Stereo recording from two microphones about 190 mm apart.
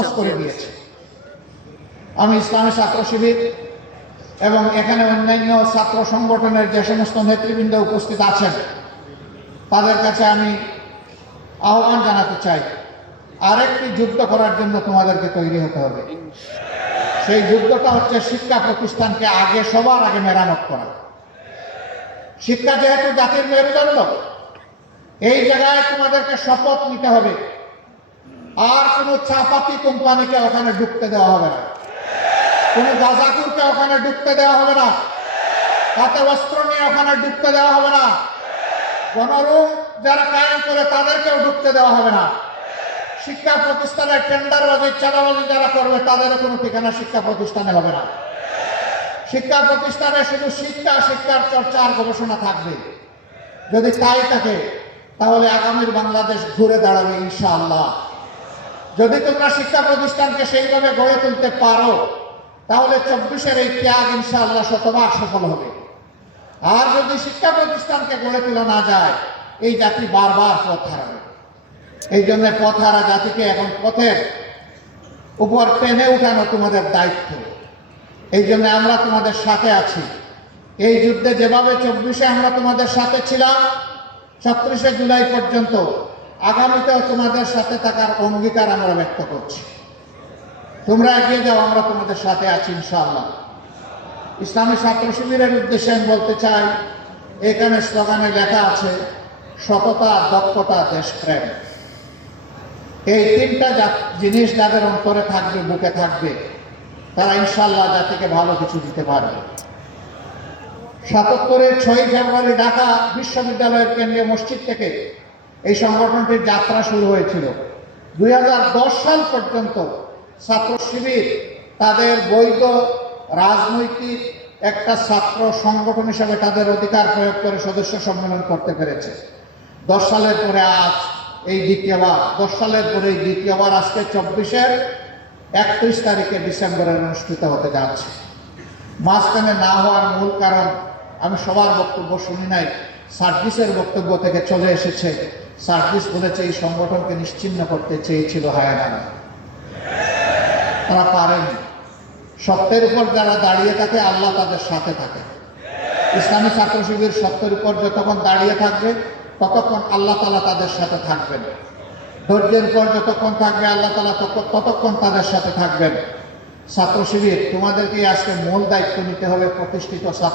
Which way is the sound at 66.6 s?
40° left (ahead or behind).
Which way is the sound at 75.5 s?
40° left (ahead or behind).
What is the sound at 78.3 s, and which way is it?
A man's voice, 45° left (ahead or behind).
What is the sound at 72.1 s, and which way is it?
A man's voice, 45° left (ahead or behind).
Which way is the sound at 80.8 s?
45° left (ahead or behind).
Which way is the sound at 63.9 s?
45° left (ahead or behind).